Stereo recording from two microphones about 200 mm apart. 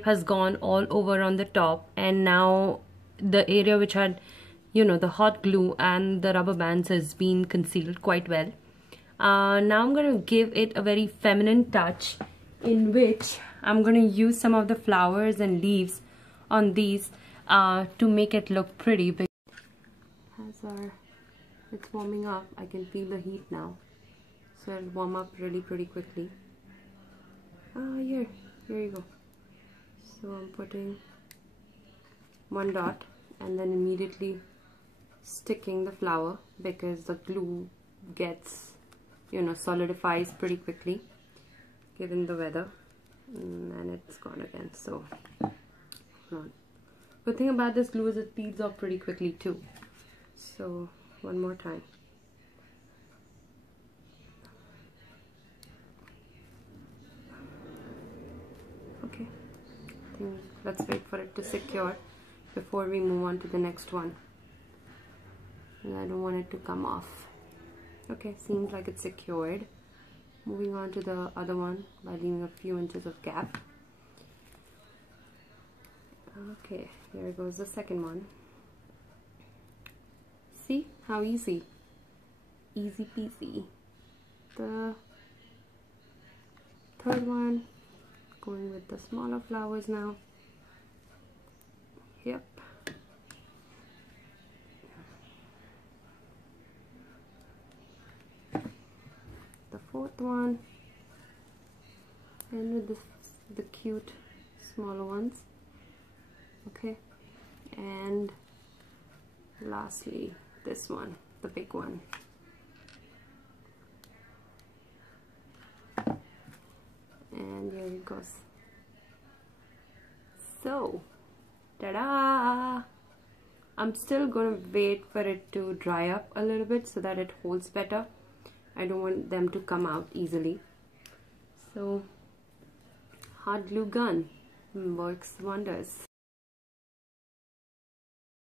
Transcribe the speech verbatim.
has gone all over on the top, and now the area which had, you know, the hot glue and the rubber bands has been concealed quite well. Uh, now I'm going to give it a very feminine touch, in which I'm going to use some of the flowers and leaves on these uh, to make it look pretty. As our, it's warming up, I can feel the heat now, so it'll warm up really pretty quickly. Ah, here, here you go. So I'm putting one dot and then immediately sticking the flower, because the glue gets, you know, solidifies pretty quickly given the weather. And it's gone again. So good thing about this glue is it peels off pretty quickly too. So one more time. Okay, I think let's wait for it to secure before we move on to the next one. And I don't want it to come off. Okay, seems like it's secured. Moving on to the other one by leaving a few inches of gap. Okay, here goes the second one. See how easy, easy peasy. The third one, going with the smaller flowers now. Yep. The fourth one, and with the, the cute smaller ones. Okay, and lastly this one, the big one. And here it goes. So, ta-da! I'm still gonna wait for it to dry up a little bit so that it holds better. I don't want them to come out easily. So, hot glue gun works wonders.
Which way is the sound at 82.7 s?
10° right (ahead or behind).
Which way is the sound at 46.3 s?
15° right (ahead or behind).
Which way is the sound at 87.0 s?
10° right (ahead or behind).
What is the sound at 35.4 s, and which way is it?
A woman's voice, 15° right (ahead or behind).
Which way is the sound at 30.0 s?
15° right (ahead or behind).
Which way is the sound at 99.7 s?
10° right (ahead or behind).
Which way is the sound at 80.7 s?
10° right (ahead or behind).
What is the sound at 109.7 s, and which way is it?
Speech, 10° right (ahead or behind).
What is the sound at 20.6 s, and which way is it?
Speech, 10° right (ahead or behind).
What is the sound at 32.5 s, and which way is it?
A woman's voice, 10° right (ahead or behind).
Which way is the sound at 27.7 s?
15° right (ahead or behind).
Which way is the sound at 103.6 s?
10° right (ahead or behind).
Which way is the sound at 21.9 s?
15° right (ahead or behind).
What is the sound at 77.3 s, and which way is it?
Speech, 10° right (ahead or behind).